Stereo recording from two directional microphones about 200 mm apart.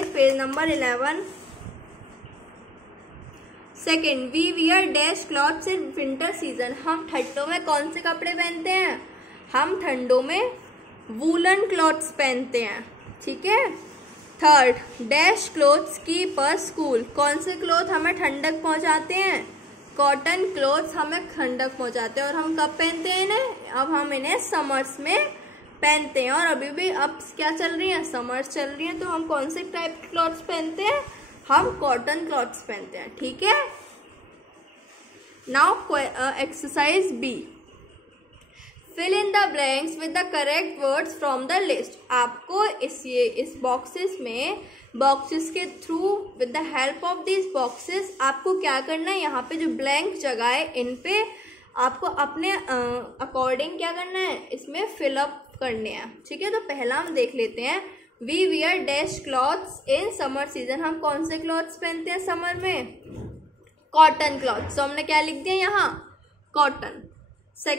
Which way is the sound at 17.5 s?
15° right (ahead or behind).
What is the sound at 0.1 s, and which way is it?
A woman's voice, 5° right (ahead or behind).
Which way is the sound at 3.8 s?
5° right (ahead or behind).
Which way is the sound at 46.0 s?
Centre (ahead or behind).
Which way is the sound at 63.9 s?
5° left (ahead or behind).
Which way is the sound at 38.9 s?
Centre (ahead or behind).